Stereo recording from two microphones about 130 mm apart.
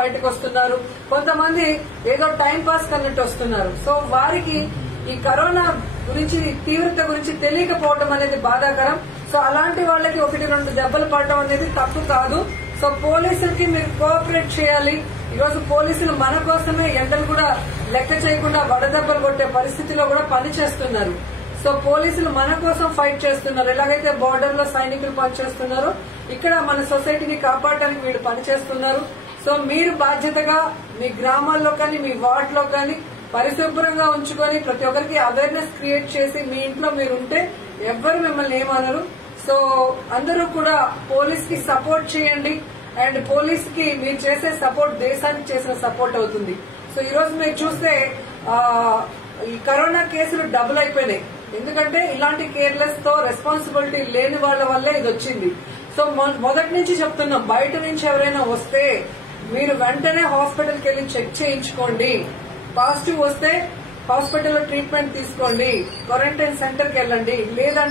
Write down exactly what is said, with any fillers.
బయటకు వస్తున్నారు, కొంతమంది ఏదో టైం పాస్ కన్నట్టు వస్తున్నారు. సో వారికి ఈ కరోనా గురించి తీవ్రత గురించి తెలియకపోవడం అనేది బాధాకరం. సో అలాంటి వాళ్ళకి ఒకటి రెండు దెబ్బలు పడటం అనేది తప్పు కాదు. సో పోలీసులకి మీరు కోఆపరేట్ చేయాలి. ఈరోజు పోలీసులు మన కోసమే ఎండలు కూడా లెక్క చేయకుండా వడదెబ్బలు కొట్టే పరిస్థితిలో కూడా పనిచేస్తున్నారు. సో పోలీసులు మన కోసం ఫైట్ చేస్తున్నారు. ఎలాగైతే బోర్డర్ లో సైనికులు పనిచేస్తున్నారో ఇక్కడ మన సొసైటీని కాపాడడానికి వీళ్ళు పనిచేస్తున్నారు. సో మీరు బాధ్యతగా మీ గ్రామాల్లో కానీ మీ వార్డ్ లో కానీ పరిశుభ్రంగా ఉంచుకొని ప్రతి ఒక్కరికి అవేర్నెస్ క్రియేట్ చేసి మీ ఇంట్లో మీరు ఉంటే ఎవ్వరు మిమ్మల్ని ఏమనరు. సో అందరూ కూడా పోలీస్ కి సపోర్ట్ చేయండి. అండ్ పోలీస్ కి మీరు చేసే సపోర్ట్ దేశానికి చేసిన సపోర్ట్ అవుతుంది. సో ఈ రోజు మీరు చూస్తే ఈ కరోనా కేసులు డబుల్ అయిపోయినాయి. ఎందుకంటే ఇలాంటి కేర్లెస్ తో రెస్పాన్సిబిలిటీ లేని వాళ్ల వల్లే ఇది వచ్చింది. సో మొదటి నుంచి చెప్తున్నాం, బయట నుంచి ఎవరైనా వస్తే మీరు వెంటనే హాస్పిటల్ కి వెళ్లి చెక్ చేయించుకోండి. పాజిటివ్ వస్తే హాస్పిటల్లో ట్రీట్మెంట్ తీసుకోండి, క్వారంటైన్ సెంటర్ కి వెళ్ళండి. లేదంటే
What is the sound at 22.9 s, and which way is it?
A man's voice, 15° left (ahead or behind).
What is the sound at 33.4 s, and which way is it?
A man's voice, 15° left (ahead or behind).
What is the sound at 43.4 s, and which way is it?
A man's voice, 15° left (ahead or behind).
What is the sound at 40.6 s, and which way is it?
A woman's voice, 20° left (ahead or behind).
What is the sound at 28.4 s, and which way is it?
A woman's voice, 20° left (ahead or behind).